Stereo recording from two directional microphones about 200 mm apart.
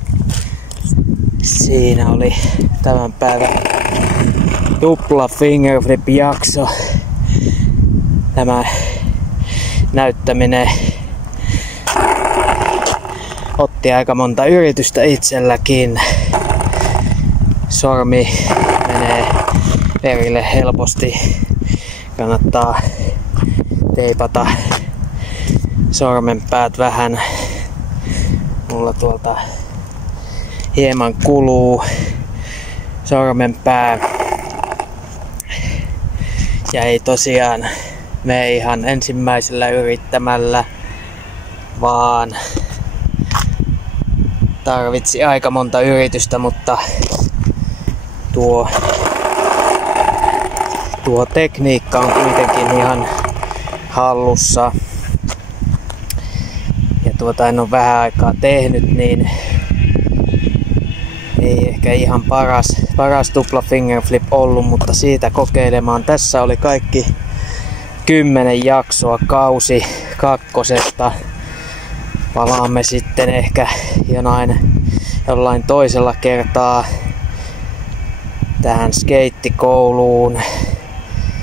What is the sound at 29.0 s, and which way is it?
Speech, 35° left (ahead or behind).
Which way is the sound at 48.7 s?
20° right (ahead or behind).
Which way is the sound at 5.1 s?
Centre (ahead or behind).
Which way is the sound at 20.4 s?
Centre (ahead or behind).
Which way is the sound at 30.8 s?
5° right (ahead or behind).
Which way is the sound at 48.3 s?
5° right (ahead or behind).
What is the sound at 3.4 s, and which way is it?
Vehicle, 45° left (ahead or behind).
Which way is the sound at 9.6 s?
5° left (ahead or behind).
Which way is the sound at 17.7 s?
5° left (ahead or behind).